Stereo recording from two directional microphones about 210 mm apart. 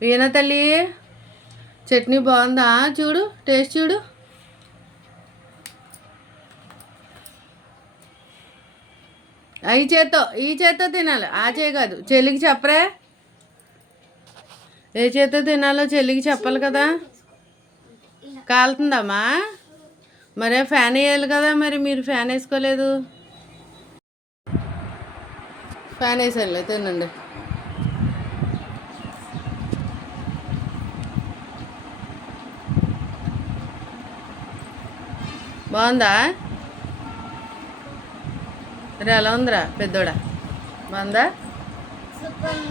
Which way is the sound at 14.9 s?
10° right (ahead or behind).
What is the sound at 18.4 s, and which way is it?
Speech, 5° right (ahead or behind).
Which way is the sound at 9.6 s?
15° right (ahead or behind).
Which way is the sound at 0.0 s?
10° right (ahead or behind).